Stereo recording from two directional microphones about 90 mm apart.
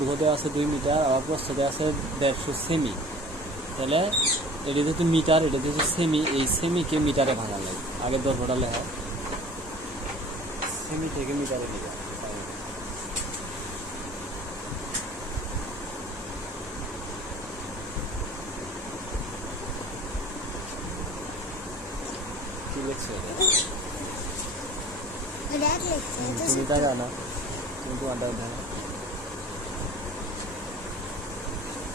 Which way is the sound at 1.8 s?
85° right.